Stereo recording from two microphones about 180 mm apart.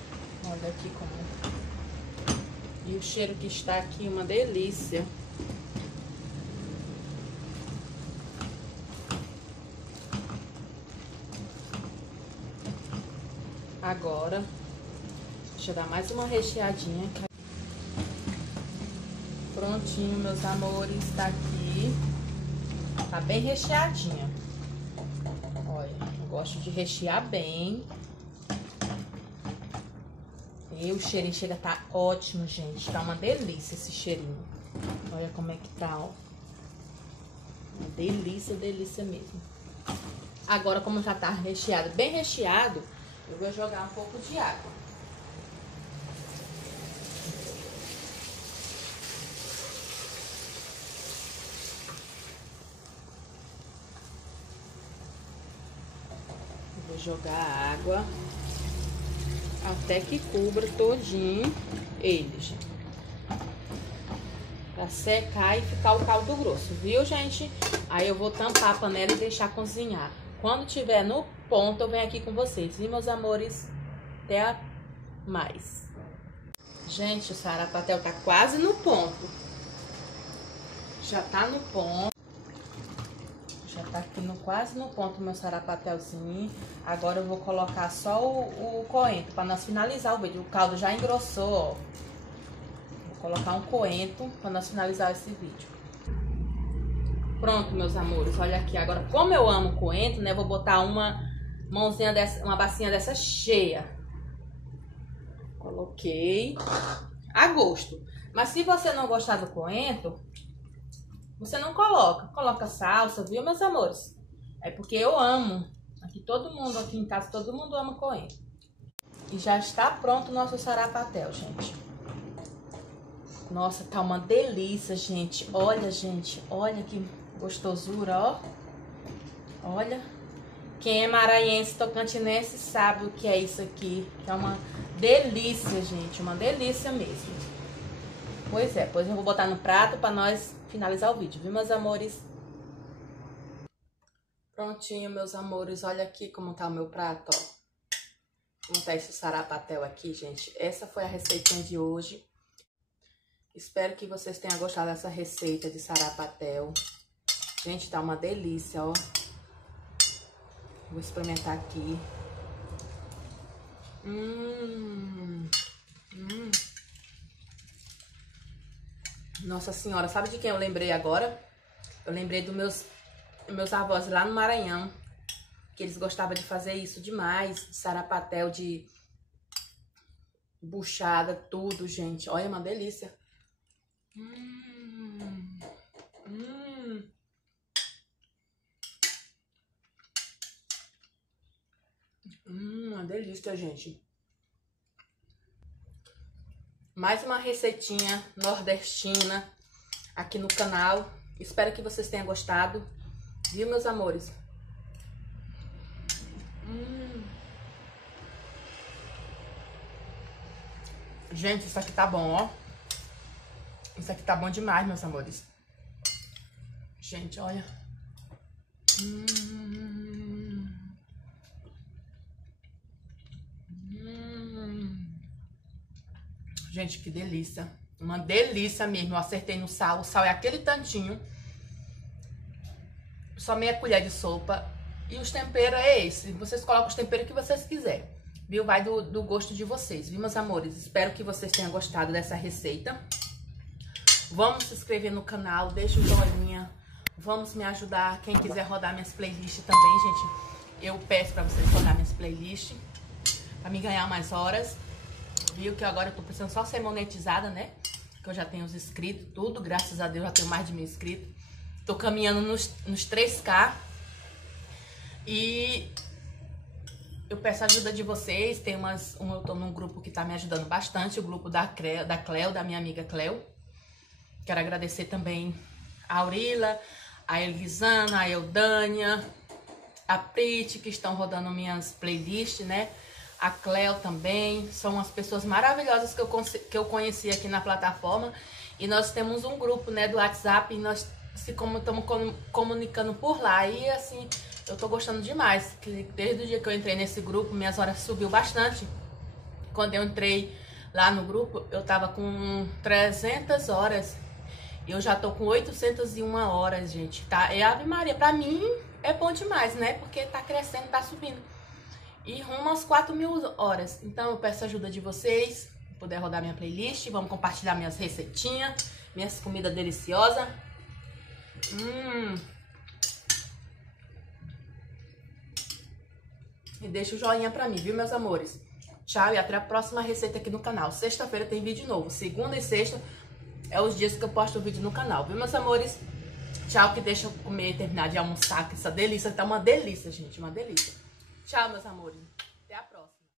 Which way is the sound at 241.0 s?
10° right (ahead or behind).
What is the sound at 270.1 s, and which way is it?
Speech, centre (ahead or behind).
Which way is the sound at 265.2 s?
Centre (ahead or behind).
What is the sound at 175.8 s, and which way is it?
A woman's voice, 10° right (ahead or behind).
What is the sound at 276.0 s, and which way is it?
Speech, centre (ahead or behind).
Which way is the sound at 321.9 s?
5° right (ahead or behind).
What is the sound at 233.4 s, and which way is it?
A woman's voice, 5° right (ahead or behind).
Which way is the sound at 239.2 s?
5° right (ahead or behind).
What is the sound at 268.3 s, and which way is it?
Speech, 5° right (ahead or behind).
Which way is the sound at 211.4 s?
10° right (ahead or behind).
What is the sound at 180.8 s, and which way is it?
A woman's voice, 20° right (ahead or behind).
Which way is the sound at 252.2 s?
Centre (ahead or behind).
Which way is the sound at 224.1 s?
5° right (ahead or behind).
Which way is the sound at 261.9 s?
Centre (ahead or behind).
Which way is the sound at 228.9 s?
5° right (ahead or behind).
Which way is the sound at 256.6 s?
Centre (ahead or behind).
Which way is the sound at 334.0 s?
10° right (ahead or behind).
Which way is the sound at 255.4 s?
Centre (ahead or behind).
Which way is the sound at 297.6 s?
Centre (ahead or behind).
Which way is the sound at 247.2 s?
10° right (ahead or behind).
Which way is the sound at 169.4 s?
15° right (ahead or behind).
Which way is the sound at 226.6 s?
10° right (ahead or behind).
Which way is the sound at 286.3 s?
Centre (ahead or behind).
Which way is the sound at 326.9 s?
10° right (ahead or behind).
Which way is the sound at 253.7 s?
Centre (ahead or behind).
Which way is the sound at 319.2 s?
10° right (ahead or behind).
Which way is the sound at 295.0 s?
Centre (ahead or behind).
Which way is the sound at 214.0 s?
10° right (ahead or behind).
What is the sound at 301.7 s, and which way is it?
A woman's voice, centre (ahead or behind).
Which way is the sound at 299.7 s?
Centre (ahead or behind).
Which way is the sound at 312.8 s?
Centre (ahead or behind).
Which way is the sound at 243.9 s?
10° right (ahead or behind).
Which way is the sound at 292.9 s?
Centre (ahead or behind).